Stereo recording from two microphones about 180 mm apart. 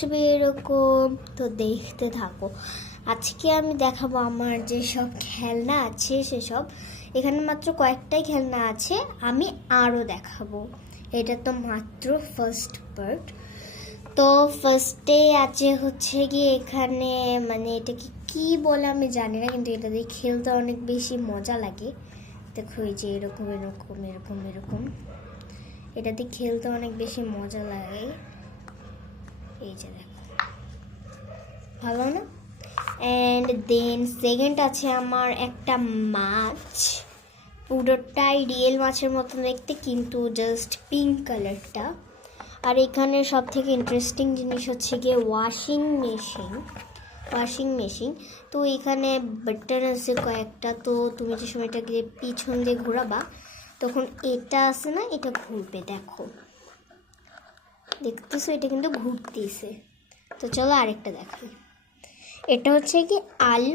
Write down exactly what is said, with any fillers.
এরকম। তো দেখতে থাকো। আজকে আমি দেখাবো আমার যেসব খেলনা আছে সেসব। এখানে মাত্র কয়েকটাই খেলনা আছে, আমি আরও দেখাবো। এটা তো মাত্র ফার্স্ট পার্ট। তো ফার্স্টে আছে হচ্ছে গিয়ে এখানে, মানে এটাকে কি বলে আমি জানি না, কিন্তু এটা দিয়ে খেলতে অনেক বেশি মজা লাগে। দেখো এই যে এরকম এরকম এরকম এরকম, এটা দিয়ে খেলতে অনেক বেশি মজা লাগে। এই যে দেখো, ভালো না? অ্যান্ড দেন সেকেন্ড আছে আমার একটা মাছ, পুরোটাই রিয়েল মাছের মতো দেখতে, কিন্তু জাস্ট পিঙ্ক কালারটা। আর এখানে সব থেকে ইন্টারেস্টিং জিনিস হচ্ছে গিয়ে ওয়াশিং মেশিন। ওয়াশিং মেশিন তো এখানে বাটন আছে কয়েকটা, তো তুমি যে সময়টাকে পিছন দিয়ে ঘোরাবা তখন এটা আছে না, এটা ঘুরবে। দেখো দেখতেছো, এটা কিন্তু ঘুরতেছে। তো চলো আরেকটা দেখাই। এটা হচ্ছে কি আল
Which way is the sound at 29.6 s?
45° left (ahead or behind).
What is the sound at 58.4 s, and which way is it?
A woman's voice, 35° left (ahead or behind).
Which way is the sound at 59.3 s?
45° left (ahead or behind).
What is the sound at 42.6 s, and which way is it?
A woman's voice, 35° left (ahead or behind).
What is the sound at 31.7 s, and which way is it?
A woman's voice, 45° left (ahead or behind).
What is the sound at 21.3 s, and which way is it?
A woman's voice, 45° left (ahead or behind).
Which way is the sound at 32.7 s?
40° left (ahead or behind).